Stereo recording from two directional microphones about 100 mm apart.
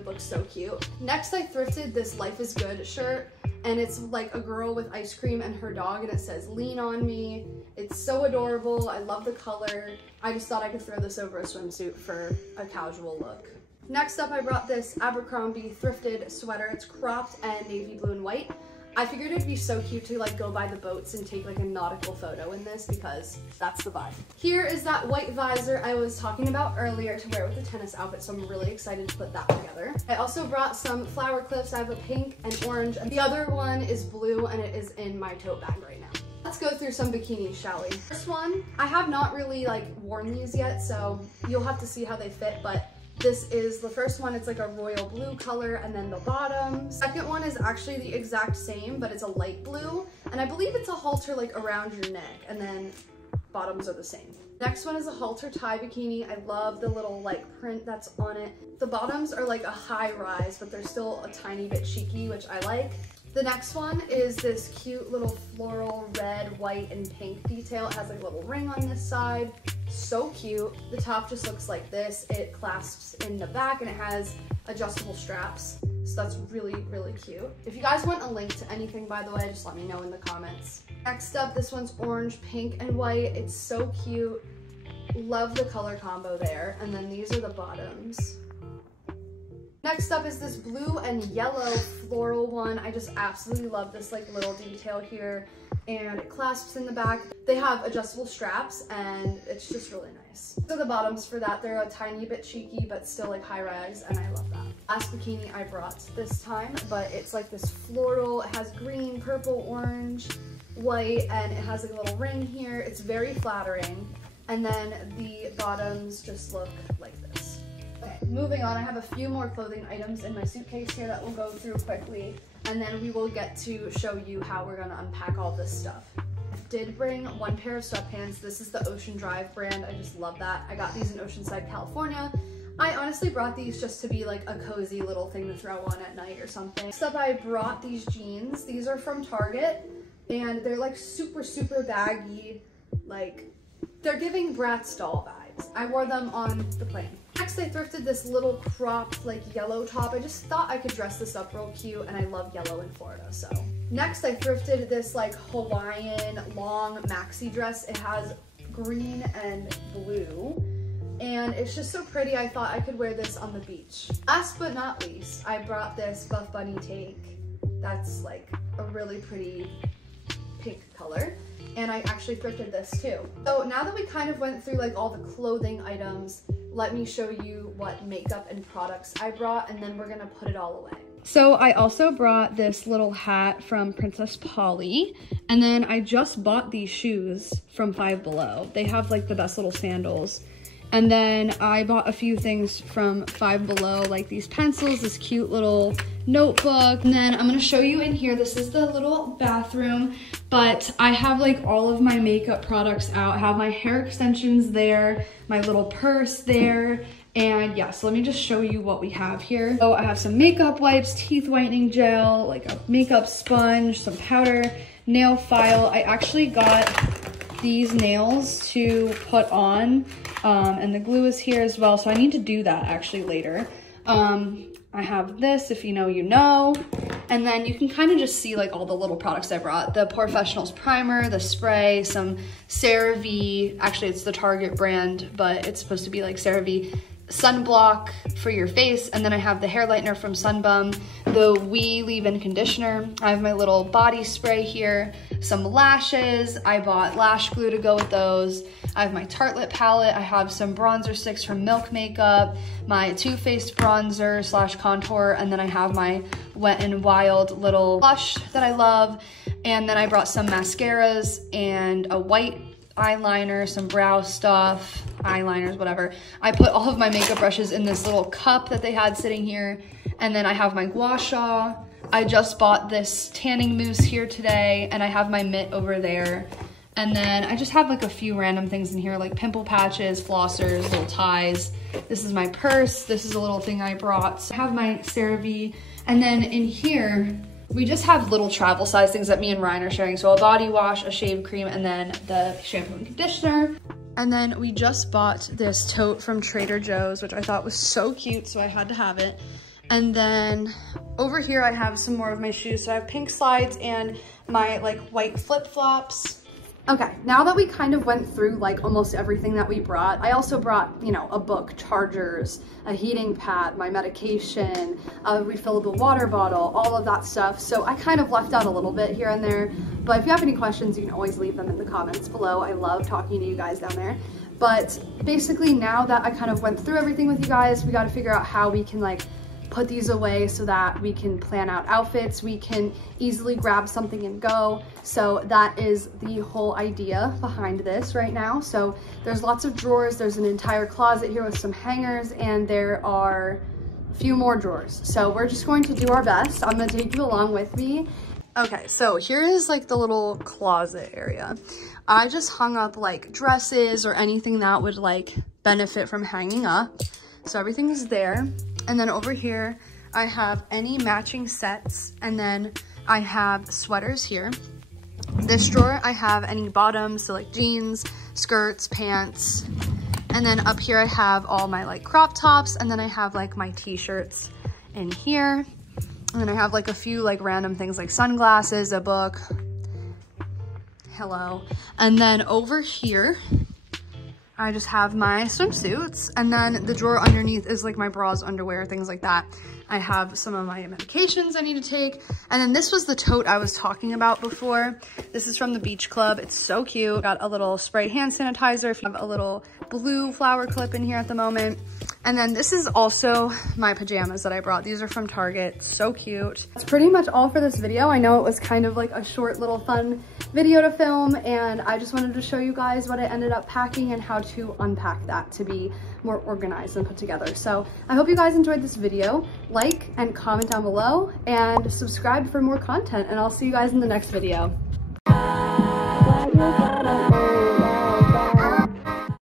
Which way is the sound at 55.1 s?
Centre (ahead or behind).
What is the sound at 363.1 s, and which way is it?
A woman's voice, 25° left (ahead or behind).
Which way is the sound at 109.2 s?
Centre (ahead or behind).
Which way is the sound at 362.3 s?
40° left (ahead or behind).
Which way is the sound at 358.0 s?
15° left (ahead or behind).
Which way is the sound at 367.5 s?
35° left (ahead or behind).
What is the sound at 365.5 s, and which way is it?
A woman's voice, 35° left (ahead or behind).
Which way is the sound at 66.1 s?
Centre (ahead or behind).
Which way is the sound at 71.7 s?
5° left (ahead or behind).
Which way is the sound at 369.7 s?
Centre (ahead or behind).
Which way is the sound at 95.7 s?
5° left (ahead or behind).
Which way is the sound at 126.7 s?
Centre (ahead or behind).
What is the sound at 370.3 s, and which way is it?
A woman's voice, 40° left (ahead or behind).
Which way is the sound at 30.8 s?
Centre (ahead or behind).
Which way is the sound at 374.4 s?
15° left (ahead or behind).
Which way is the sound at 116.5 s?
Centre (ahead or behind).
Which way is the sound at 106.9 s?
25° left (ahead or behind).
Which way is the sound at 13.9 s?
5° left (ahead or behind).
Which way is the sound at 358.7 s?
35° left (ahead or behind).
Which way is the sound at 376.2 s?
35° left (ahead or behind).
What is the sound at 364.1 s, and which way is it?
A woman's voice, 50° left (ahead or behind).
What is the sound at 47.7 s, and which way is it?
Speech, centre (ahead or behind).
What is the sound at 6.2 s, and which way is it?
A woman's voice, centre (ahead or behind).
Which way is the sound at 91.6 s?
25° left (ahead or behind).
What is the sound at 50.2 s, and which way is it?
Speech, centre (ahead or behind).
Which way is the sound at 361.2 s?
20° left (ahead or behind).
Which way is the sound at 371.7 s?
25° left (ahead or behind).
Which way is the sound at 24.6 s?
Centre (ahead or behind).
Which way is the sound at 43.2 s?
5° left (ahead or behind).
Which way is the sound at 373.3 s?
25° left (ahead or behind).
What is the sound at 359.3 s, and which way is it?
Speech, 25° left (ahead or behind).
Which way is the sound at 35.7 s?
Centre (ahead or behind).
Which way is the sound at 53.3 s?
Centre (ahead or behind).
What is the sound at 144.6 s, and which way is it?
A woman's voice, 5° left (ahead or behind).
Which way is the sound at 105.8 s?
5° left (ahead or behind).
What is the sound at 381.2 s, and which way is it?
A woman's voice, 35° left (ahead or behind).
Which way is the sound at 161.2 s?
5° left (ahead or behind).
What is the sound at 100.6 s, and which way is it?
A woman's voice, 5° left (ahead or behind).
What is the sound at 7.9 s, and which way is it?
A woman's voice, centre (ahead or behind).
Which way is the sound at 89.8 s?
5° left (ahead or behind).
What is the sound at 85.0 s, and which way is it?
A woman's voice, centre (ahead or behind).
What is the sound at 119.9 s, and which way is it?
Speech, centre (ahead or behind).